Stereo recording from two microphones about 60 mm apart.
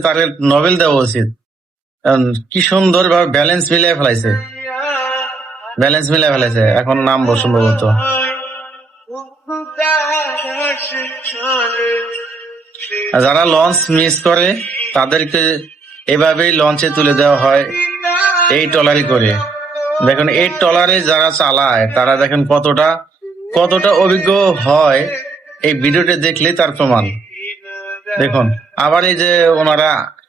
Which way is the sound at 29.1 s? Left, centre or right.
Centre.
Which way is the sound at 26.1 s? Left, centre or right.
Centre.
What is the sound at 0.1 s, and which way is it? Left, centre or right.
Speech, centre.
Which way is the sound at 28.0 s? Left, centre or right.
Centre.